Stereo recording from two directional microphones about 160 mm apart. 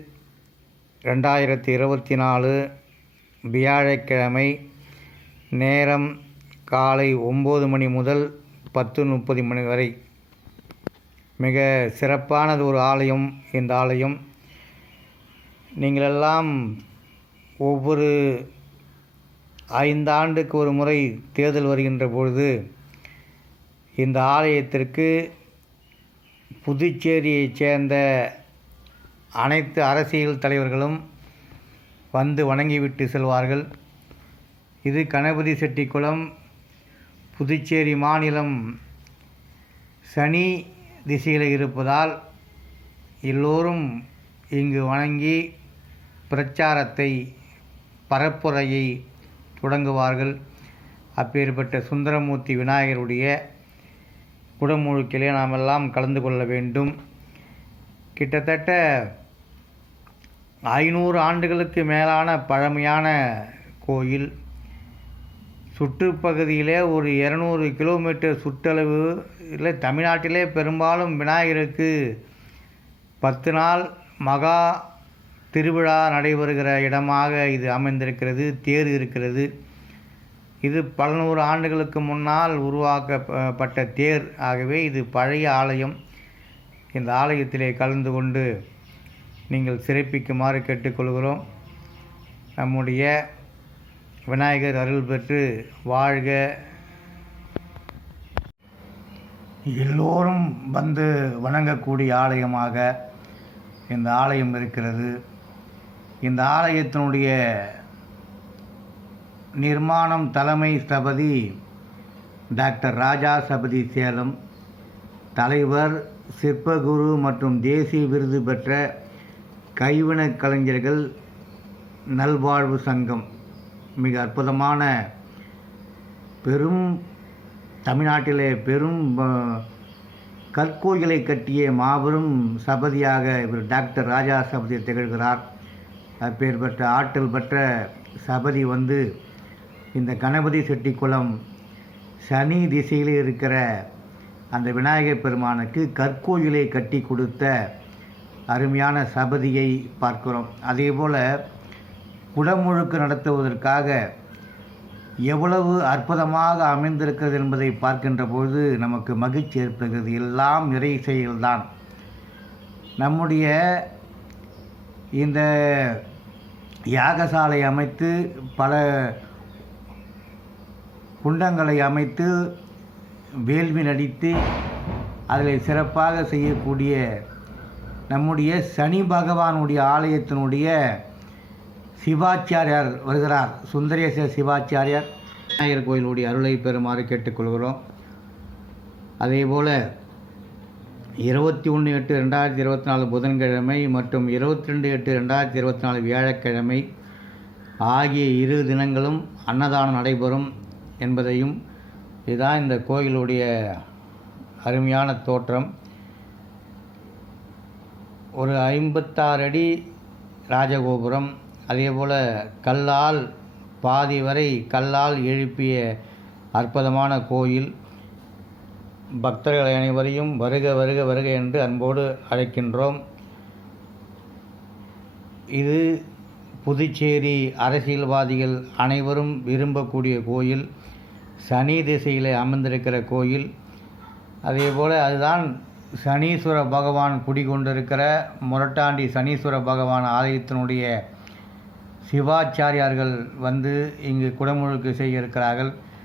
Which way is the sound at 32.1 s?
10° right (ahead or behind).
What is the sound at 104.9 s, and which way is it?
Speech, 20° right (ahead or behind).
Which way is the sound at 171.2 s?
5° right (ahead or behind).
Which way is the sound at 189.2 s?
30° right (ahead or behind).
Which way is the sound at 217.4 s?
30° right (ahead or behind).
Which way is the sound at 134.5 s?
20° right (ahead or behind).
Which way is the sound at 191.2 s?
30° right (ahead or behind).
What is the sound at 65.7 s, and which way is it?
A man's voice, 5° right (ahead or behind).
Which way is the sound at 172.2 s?
25° right (ahead or behind).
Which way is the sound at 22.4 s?
10° right (ahead or behind).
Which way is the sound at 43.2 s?
5° right (ahead or behind).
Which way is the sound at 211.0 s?
30° right (ahead or behind).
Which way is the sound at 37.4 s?
5° right (ahead or behind).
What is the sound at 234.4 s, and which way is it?
Speech, 25° right (ahead or behind).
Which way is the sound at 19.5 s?
5° right (ahead or behind).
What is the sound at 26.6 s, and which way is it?
Speech, 5° right (ahead or behind).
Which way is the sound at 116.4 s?
25° right (ahead or behind).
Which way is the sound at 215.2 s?
30° right (ahead or behind).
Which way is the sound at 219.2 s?
30° right (ahead or behind).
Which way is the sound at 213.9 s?
30° right (ahead or behind).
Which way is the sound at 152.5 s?
10° right (ahead or behind).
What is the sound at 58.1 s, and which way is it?
A man's voice, centre (ahead or behind).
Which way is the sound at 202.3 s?
35° right (ahead or behind).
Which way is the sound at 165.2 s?
10° right (ahead or behind).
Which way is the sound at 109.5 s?
20° right (ahead or behind).